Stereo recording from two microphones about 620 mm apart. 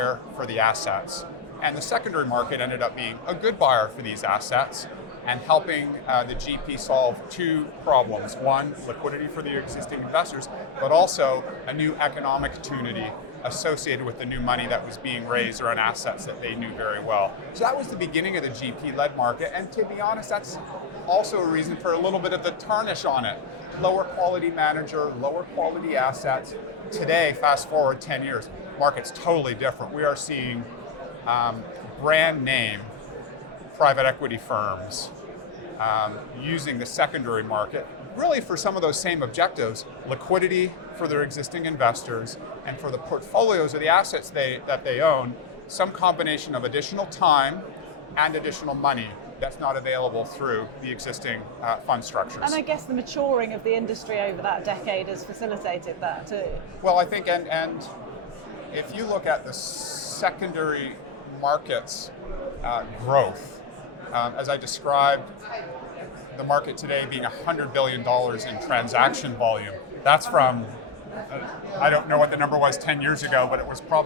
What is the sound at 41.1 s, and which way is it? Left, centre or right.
A man's voice, left.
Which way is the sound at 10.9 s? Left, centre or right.
Left.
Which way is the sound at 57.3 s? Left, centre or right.
Left.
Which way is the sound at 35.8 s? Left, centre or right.
Left.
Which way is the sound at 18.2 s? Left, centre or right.
Left.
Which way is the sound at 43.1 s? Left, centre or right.
Left.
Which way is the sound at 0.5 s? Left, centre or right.
Left.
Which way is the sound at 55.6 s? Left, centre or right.
Right.